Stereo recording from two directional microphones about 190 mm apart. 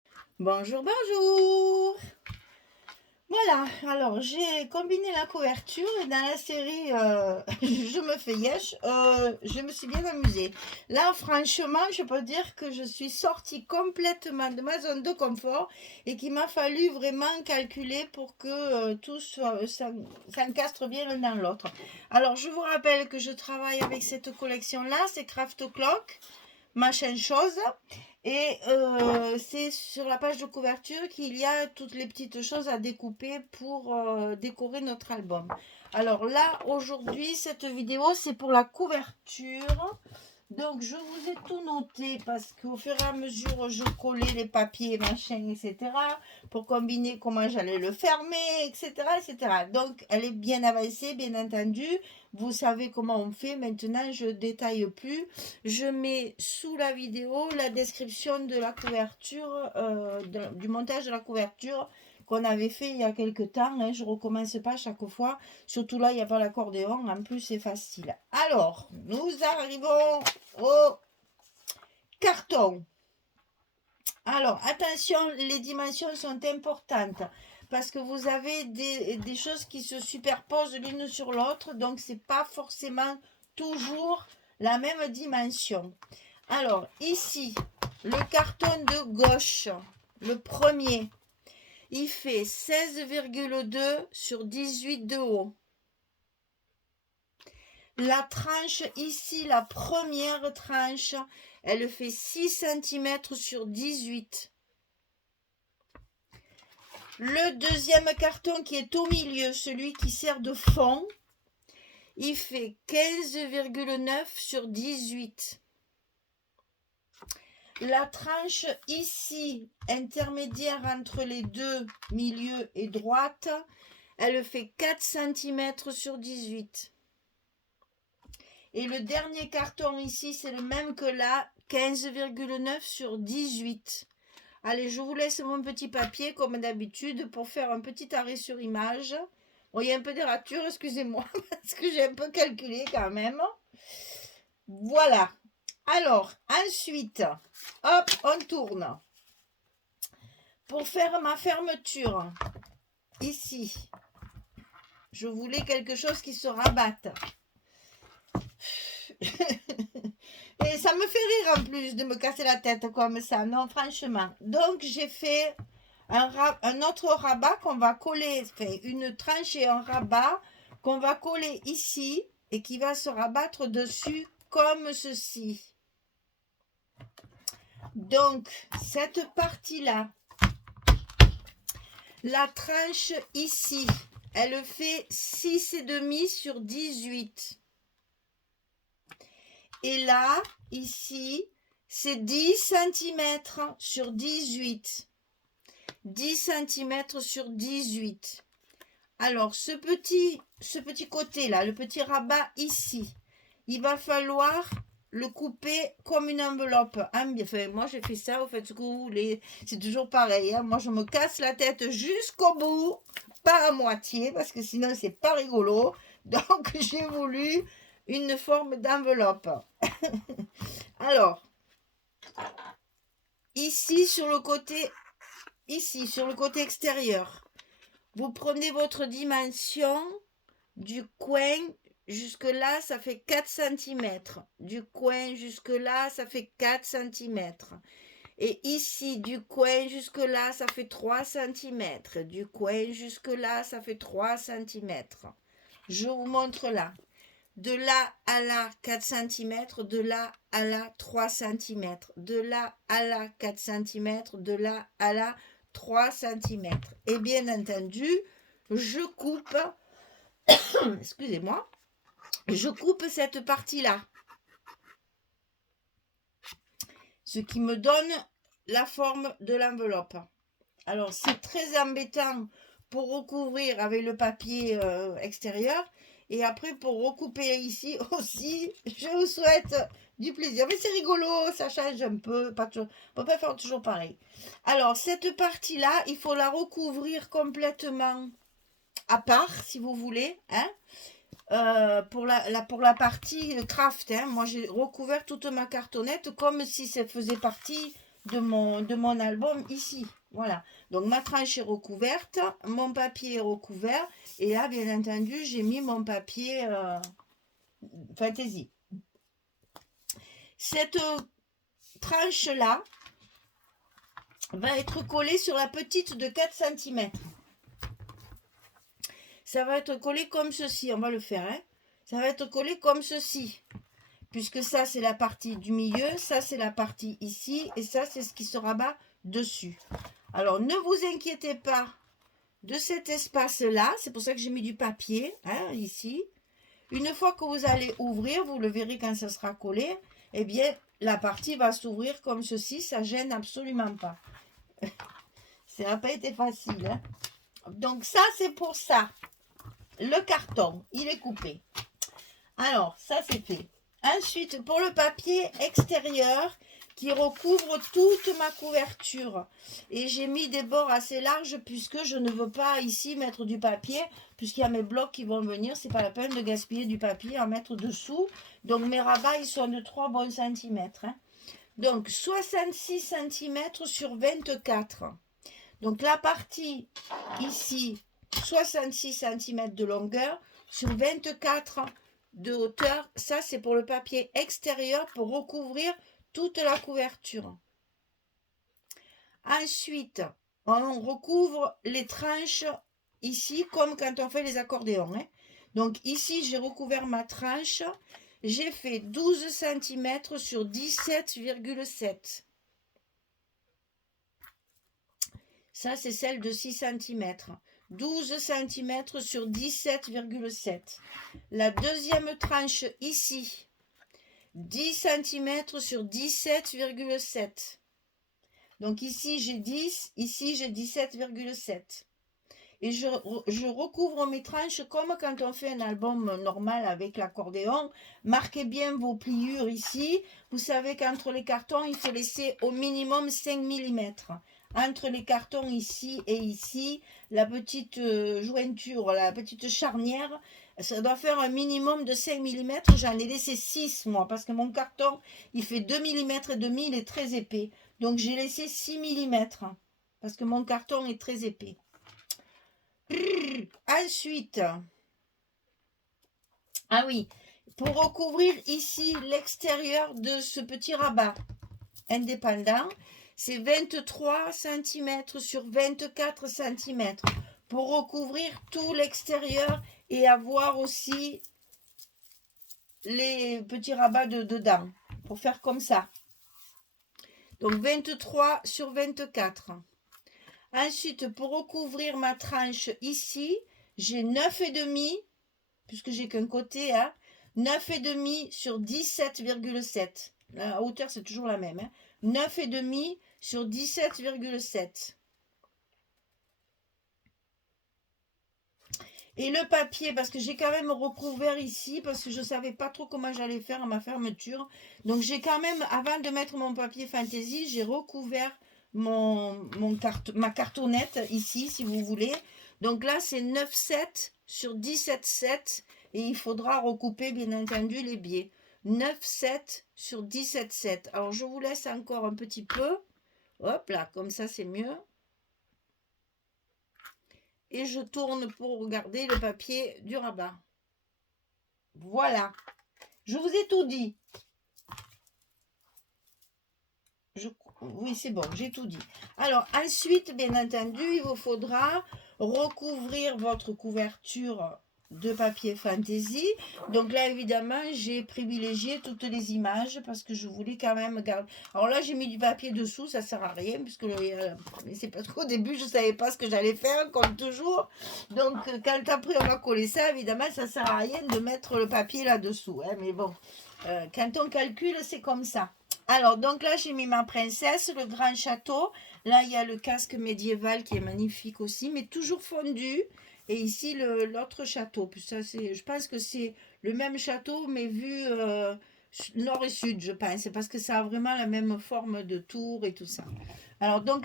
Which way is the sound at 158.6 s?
40° left (ahead or behind).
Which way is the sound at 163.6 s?
40° left (ahead or behind).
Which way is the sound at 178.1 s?
45° left (ahead or behind).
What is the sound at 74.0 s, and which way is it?
Speech, 40° left (ahead or behind).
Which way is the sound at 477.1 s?
45° left (ahead or behind).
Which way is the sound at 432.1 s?
45° left (ahead or behind).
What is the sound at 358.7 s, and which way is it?
Speech, 40° left (ahead or behind).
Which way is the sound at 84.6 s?
45° left (ahead or behind).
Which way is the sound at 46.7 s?
45° left (ahead or behind).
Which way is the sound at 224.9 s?
Centre (ahead or behind).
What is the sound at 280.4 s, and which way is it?
Speech, 45° left (ahead or behind).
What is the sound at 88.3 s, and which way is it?
A woman's voice, 45° left (ahead or behind).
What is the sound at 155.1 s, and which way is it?
A woman's voice, 45° left (ahead or behind).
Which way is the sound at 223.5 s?
45° left (ahead or behind).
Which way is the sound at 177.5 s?
45° left (ahead or behind).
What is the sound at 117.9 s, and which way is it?
Speech, 45° left (ahead or behind).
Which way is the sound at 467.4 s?
40° left (ahead or behind).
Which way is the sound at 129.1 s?
45° left (ahead or behind).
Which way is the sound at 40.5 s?
40° left (ahead or behind).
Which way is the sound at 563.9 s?
45° left (ahead or behind).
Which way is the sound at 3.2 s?
45° left (ahead or behind).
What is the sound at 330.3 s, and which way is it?
Speech, 40° left (ahead or behind).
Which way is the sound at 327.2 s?
45° left (ahead or behind).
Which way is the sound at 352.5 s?
40° left (ahead or behind).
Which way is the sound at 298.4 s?
40° left (ahead or behind).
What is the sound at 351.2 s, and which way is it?
Speech, 35° left (ahead or behind).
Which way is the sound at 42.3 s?
40° left (ahead or behind).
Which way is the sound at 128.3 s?
45° left (ahead or behind).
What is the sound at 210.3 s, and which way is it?
Speech, 40° left (ahead or behind).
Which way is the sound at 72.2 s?
40° left (ahead or behind).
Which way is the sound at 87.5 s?
5° right (ahead or behind).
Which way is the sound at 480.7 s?
45° left (ahead or behind).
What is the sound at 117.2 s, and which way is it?
Speech, centre (ahead or behind).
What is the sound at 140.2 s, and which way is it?
A woman's voice, 45° left (ahead or behind).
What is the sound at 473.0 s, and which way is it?
Speech, 40° left (ahead or behind).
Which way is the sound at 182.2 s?
45° left (ahead or behind).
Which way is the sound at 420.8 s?
40° left (ahead or behind).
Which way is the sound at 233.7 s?
50° left (ahead or behind).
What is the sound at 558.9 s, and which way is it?
Speech, 40° left (ahead or behind).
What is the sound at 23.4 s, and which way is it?
Speech, 40° left (ahead or behind).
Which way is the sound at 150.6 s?
40° left (ahead or behind).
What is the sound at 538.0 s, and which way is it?
Speech, 40° left (ahead or behind).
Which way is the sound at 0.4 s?
45° left (ahead or behind).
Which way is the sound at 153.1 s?
45° left (ahead or behind).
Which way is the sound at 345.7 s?
40° left (ahead or behind).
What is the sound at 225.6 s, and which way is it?
Speech, 40° left (ahead or behind).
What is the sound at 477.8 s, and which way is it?
Speech, 45° left (ahead or behind).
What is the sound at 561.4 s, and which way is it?
Speech, 40° left (ahead or behind).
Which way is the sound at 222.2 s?
20° left (ahead or behind).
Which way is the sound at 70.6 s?
40° left (ahead or behind).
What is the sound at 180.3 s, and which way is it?
Chopping, centre (ahead or behind).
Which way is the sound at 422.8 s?
40° left (ahead or behind).